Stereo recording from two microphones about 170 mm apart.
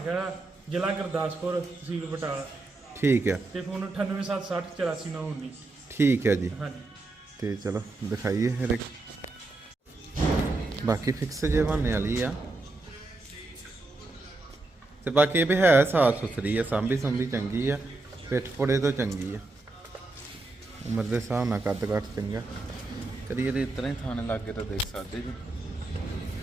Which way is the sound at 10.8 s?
20° right (ahead or behind).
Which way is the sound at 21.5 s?
10° right (ahead or behind).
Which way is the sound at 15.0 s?
10° right (ahead or behind).